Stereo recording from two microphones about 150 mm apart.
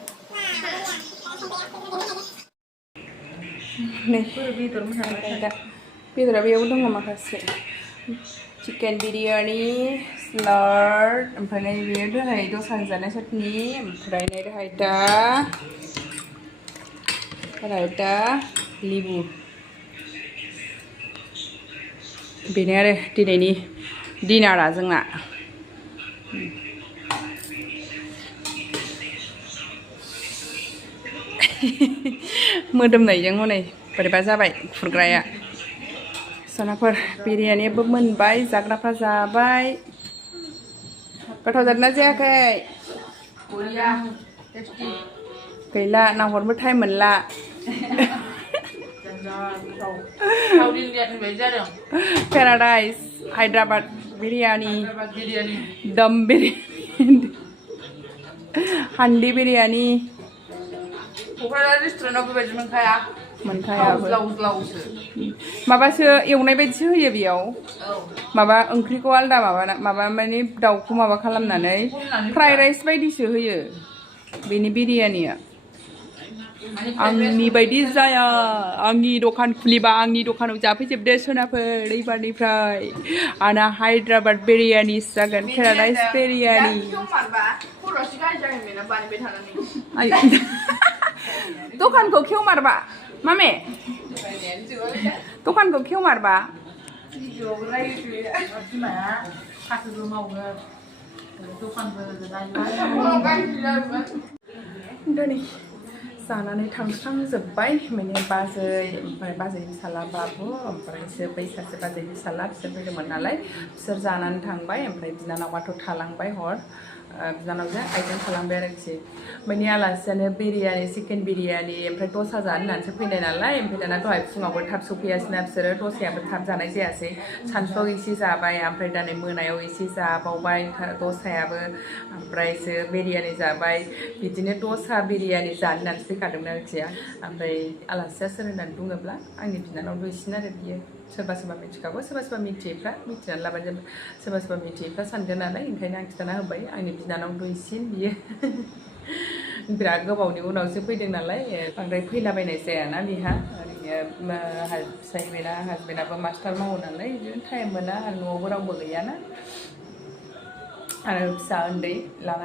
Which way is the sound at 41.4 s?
20° right (ahead or behind).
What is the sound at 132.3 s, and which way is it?
A woman's voice, 15° left (ahead or behind).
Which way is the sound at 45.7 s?
20° right (ahead or behind).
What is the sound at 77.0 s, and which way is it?
Speech, 10° right (ahead or behind).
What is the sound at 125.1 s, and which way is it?
A woman's voice, 20° left (ahead or behind).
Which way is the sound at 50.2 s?
15° right (ahead or behind).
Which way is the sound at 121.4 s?
20° left (ahead or behind).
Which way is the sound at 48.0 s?
10° right (ahead or behind).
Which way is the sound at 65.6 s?
15° right (ahead or behind).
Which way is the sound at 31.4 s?
Centre (ahead or behind).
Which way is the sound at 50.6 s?
25° right (ahead or behind).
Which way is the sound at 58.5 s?
15° right (ahead or behind).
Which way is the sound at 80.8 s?
10° right (ahead or behind).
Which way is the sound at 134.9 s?
15° left (ahead or behind).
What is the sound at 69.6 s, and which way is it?
Speech, 15° right (ahead or behind).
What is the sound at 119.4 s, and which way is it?
A woman's voice, 20° left (ahead or behind).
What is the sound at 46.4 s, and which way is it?
A woman's voice, 15° right (ahead or behind).